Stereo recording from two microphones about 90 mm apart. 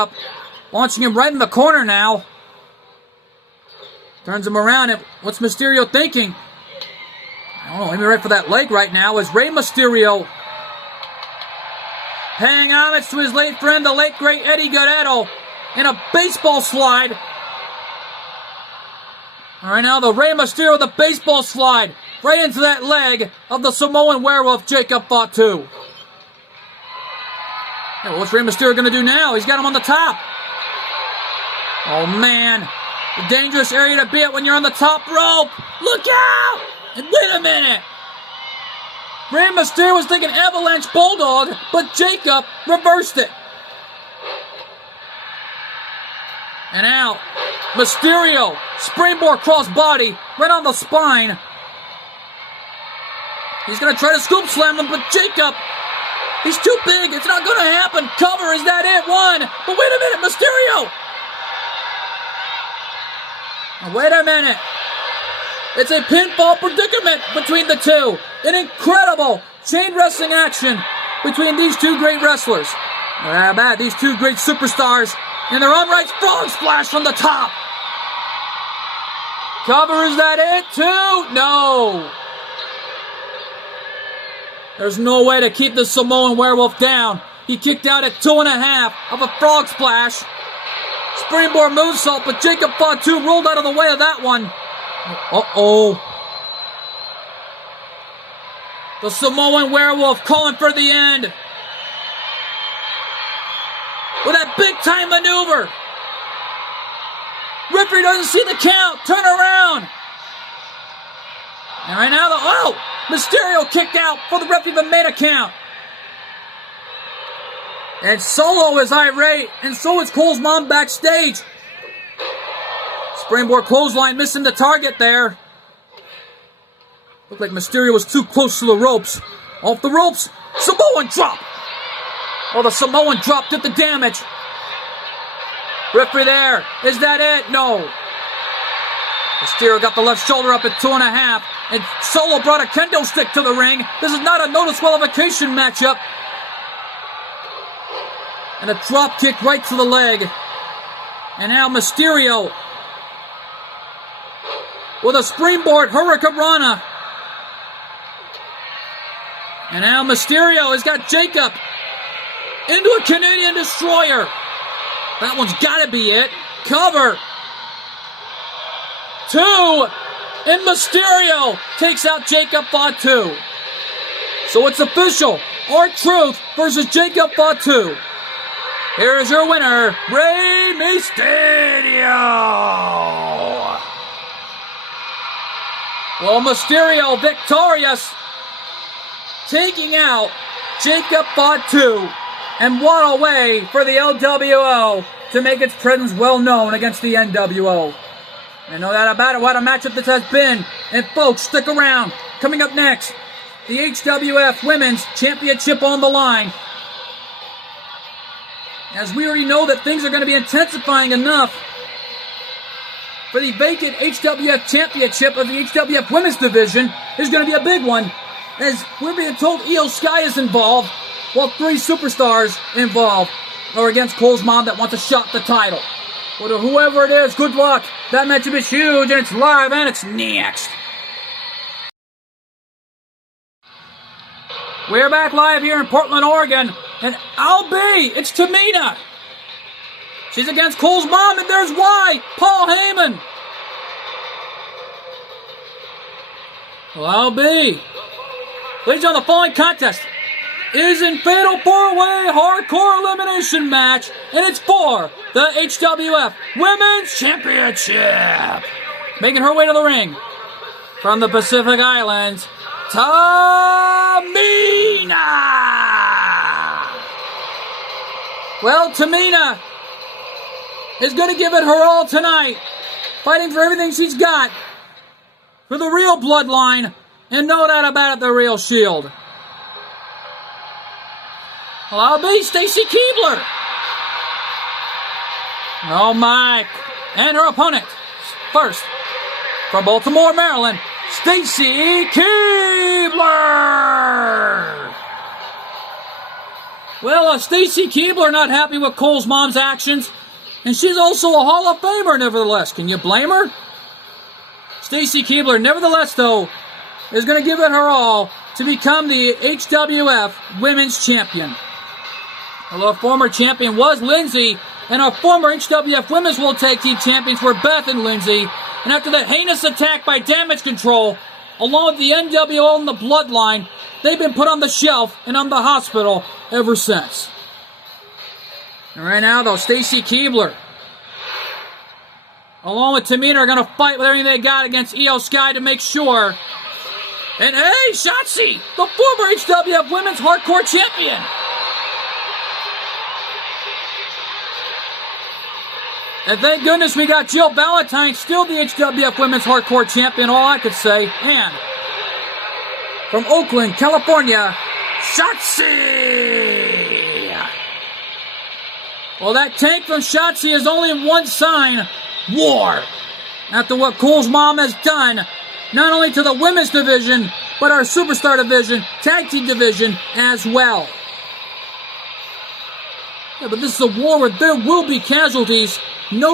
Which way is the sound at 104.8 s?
45° right (ahead or behind).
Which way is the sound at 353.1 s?
35° right (ahead or behind).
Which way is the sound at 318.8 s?
80° right.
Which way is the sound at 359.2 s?
40° right (ahead or behind).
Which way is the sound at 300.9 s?
45° right (ahead or behind).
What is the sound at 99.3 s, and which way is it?
Speech, 45° right (ahead or behind).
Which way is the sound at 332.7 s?
65° right (ahead or behind).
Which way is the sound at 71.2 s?
40° right (ahead or behind).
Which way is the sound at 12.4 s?
35° right (ahead or behind).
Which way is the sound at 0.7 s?
35° right (ahead or behind).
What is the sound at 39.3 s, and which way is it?
A man's voice, 40° right (ahead or behind).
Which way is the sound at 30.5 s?
20° right (ahead or behind).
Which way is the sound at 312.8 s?
90° right.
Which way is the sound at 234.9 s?
25° right (ahead or behind).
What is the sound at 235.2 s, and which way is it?
A man's voice, 25° right (ahead or behind).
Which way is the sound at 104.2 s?
35° right (ahead or behind).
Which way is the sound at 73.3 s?
35° right (ahead or behind).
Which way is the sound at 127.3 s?
35° right (ahead or behind).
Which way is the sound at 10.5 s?
25° right (ahead or behind).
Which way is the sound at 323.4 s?
55° right (ahead or behind).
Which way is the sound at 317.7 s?
65° right (ahead or behind).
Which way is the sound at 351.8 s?
20° right (ahead or behind).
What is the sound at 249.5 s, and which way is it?
A man's voice, 45° right (ahead or behind).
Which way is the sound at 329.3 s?
35° right (ahead or behind).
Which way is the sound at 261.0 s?
60° right (ahead or behind).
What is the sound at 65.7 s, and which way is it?
A man's voice, 50° right (ahead or behind).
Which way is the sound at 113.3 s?
45° right (ahead or behind).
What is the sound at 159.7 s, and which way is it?
A man's voice, 40° right (ahead or behind).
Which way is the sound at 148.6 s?
40° right (ahead or behind).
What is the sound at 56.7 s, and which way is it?
A man's voice, 45° right (ahead or behind).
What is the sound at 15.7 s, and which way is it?
A man's voice, 40° right (ahead or behind).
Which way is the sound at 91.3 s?
35° right (ahead or behind).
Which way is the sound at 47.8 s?
60° right (ahead or behind).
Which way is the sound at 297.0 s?
90° right.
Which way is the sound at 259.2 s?
70° right (ahead or behind).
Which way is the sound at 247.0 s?
60° right (ahead or behind).